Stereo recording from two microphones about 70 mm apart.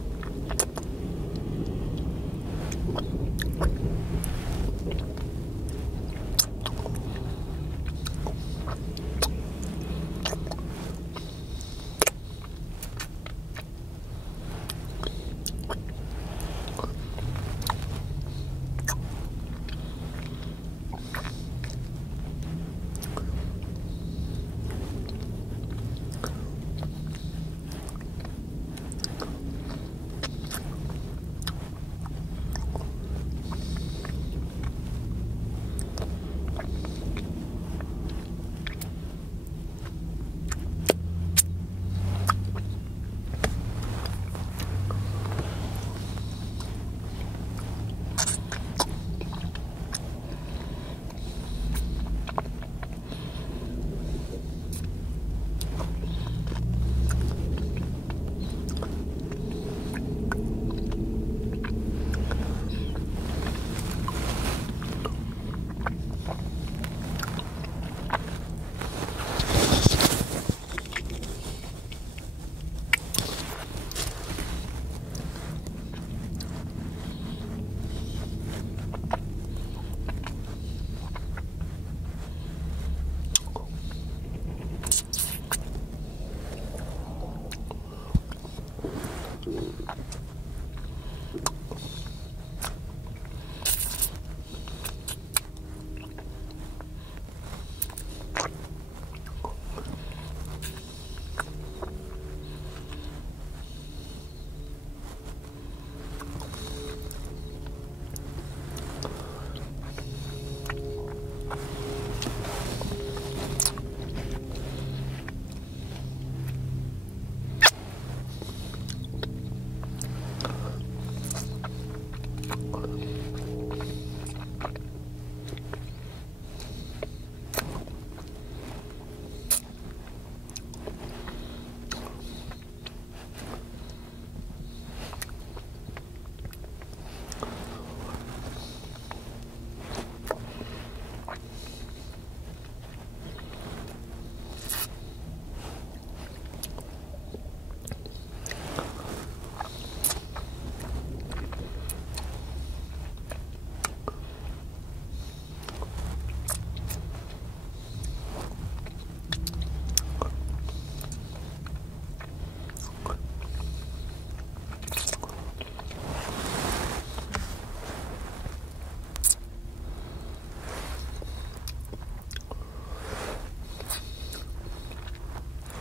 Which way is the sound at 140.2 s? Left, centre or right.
Left.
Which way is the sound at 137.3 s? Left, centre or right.
Centre.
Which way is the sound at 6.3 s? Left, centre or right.
Centre.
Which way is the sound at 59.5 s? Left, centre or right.
Centre.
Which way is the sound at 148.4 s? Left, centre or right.
Left.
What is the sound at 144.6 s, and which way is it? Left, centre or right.
Zipper, left.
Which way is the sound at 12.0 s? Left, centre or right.
Centre.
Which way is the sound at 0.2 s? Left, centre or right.
Left.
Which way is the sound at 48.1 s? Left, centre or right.
Centre.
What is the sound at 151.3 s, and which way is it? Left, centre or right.
Vehicle, left.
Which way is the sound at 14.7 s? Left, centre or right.
Centre.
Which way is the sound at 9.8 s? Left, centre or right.
Centre.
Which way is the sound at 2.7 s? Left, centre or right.
Left.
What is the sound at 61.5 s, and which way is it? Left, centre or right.
Vehicle, centre.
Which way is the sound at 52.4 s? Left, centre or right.
Centre.